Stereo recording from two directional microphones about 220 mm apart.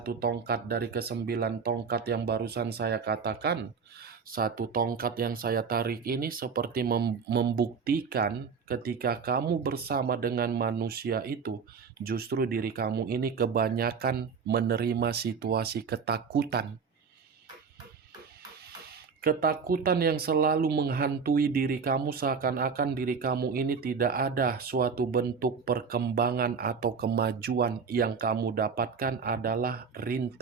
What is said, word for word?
Satu tongkat dari kesembilan tongkat yang barusan saya katakan, satu tongkat yang saya tarik ini seperti mem membuktikan ketika kamu bersama dengan manusia itu, justru diri kamu ini kebanyakan menerima situasi ketakutan. Ketakutan yang selalu menghantui diri kamu, seakan-akan diri kamu ini tidak ada suatu bentuk perkembangan atau kemajuan. Yang kamu dapatkan adalah rintangan.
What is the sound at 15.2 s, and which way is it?
Speech, 45° right (ahead or behind).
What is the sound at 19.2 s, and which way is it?
Speech, 40° right (ahead or behind).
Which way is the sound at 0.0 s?
45° right (ahead or behind).